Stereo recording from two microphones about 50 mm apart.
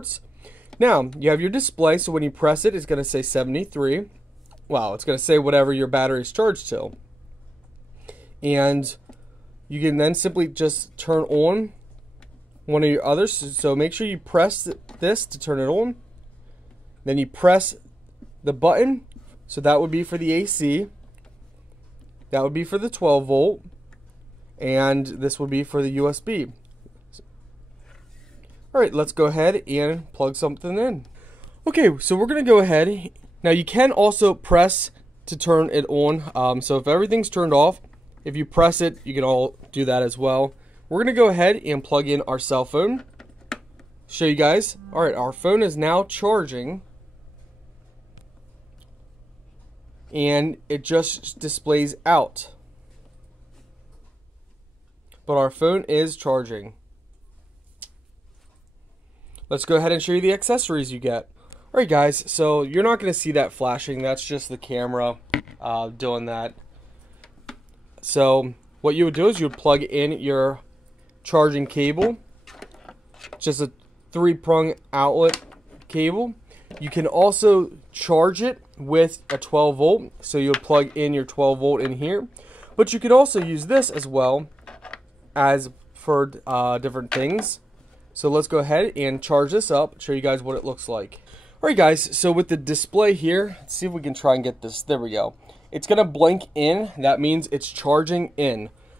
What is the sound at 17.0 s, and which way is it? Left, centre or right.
Speech, right.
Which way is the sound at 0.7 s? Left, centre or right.
Right.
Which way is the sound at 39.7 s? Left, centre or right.
Right.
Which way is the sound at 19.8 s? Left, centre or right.
Right.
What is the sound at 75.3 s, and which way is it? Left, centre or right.
Drawer open or close, centre.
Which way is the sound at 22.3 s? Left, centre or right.
Right.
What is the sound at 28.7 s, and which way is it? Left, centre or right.
Speech, right.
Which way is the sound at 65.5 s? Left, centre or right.
Right.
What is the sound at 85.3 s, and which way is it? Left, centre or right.
Speech, right.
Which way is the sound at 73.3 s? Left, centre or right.
Right.